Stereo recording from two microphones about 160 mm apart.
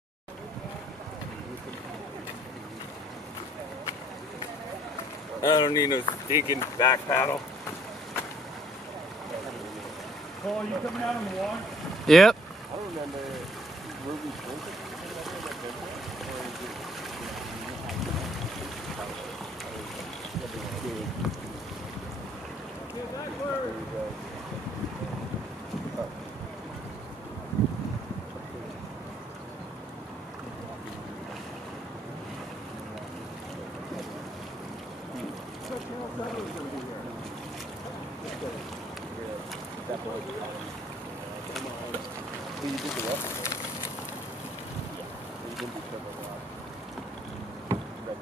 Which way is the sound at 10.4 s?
Centre (ahead or behind).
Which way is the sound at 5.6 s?
25° left (ahead or behind).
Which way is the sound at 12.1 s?
Centre (ahead or behind).